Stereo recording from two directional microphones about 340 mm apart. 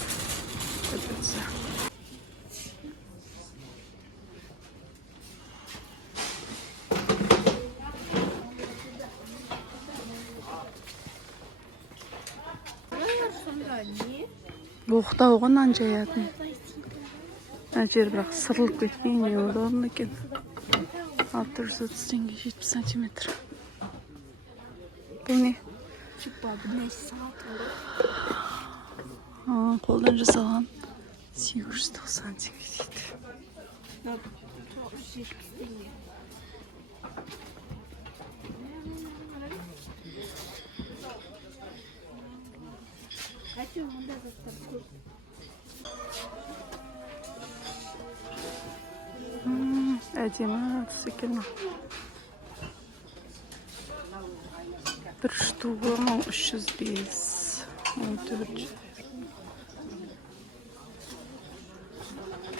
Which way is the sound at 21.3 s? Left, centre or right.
Centre.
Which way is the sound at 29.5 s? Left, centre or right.
Centre.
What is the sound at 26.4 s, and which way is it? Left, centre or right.
A woman's voice, right.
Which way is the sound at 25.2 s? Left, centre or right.
Centre.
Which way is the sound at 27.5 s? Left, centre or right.
Centre.